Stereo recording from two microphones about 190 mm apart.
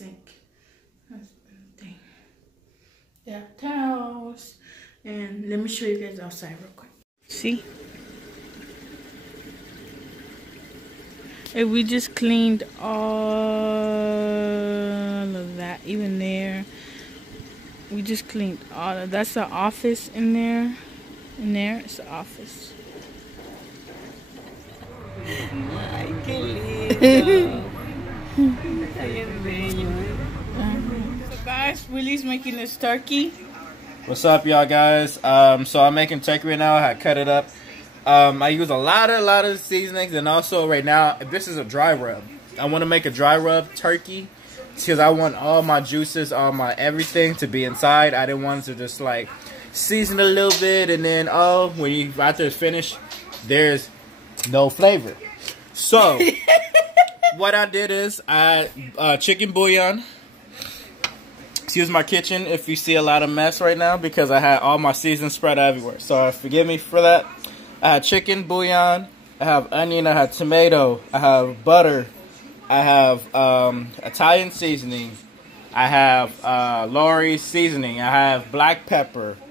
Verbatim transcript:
sink. That's the thing. They have towels. And let me show you guys outside real quick. See? And we just cleaned all of that, even there. We just cleaned all of that's the office in there. In there, it's the office. Ay, qué lindo. Está bien bello. So guys, Willie's making this turkey. What's up, y'all guys? Um, so I'm making turkey right now. I cut it up. Um, I use a lot of, a lot of seasonings, and also right now, this is a dry rub. I want to make a dry rub turkey because I want all my juices, all my everything to be inside. I didn't want to just like season a little bit, and then oh, when you after it's finished, there's no flavor. So what I did is I uh, chicken bouillon. Excuse my kitchen if you see a lot of mess right now because I had all my seasons spread everywhere. So forgive me for that. I had chicken bouillon. I have onion. I have tomato. I have butter. I have um, Italian seasoning. I have uh, Lori's seasoning. I have black pepper.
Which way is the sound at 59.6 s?
35° left (ahead or behind).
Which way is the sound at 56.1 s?
60° left (ahead or behind).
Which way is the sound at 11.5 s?
5° left (ahead or behind).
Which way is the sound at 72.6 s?
45° left (ahead or behind).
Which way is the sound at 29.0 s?
Centre (ahead or behind).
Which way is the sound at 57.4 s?
10° left (ahead or behind).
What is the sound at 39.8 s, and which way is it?
A man's voice, 25° left (ahead or behind).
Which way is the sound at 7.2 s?
Centre (ahead or behind).